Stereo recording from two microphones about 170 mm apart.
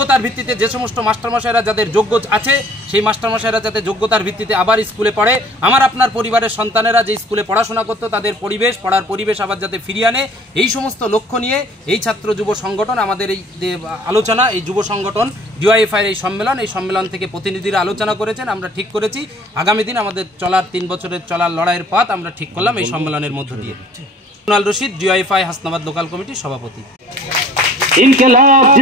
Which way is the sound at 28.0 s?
50° right (ahead or behind).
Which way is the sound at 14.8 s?
40° right (ahead or behind).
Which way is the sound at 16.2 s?
5° right (ahead or behind).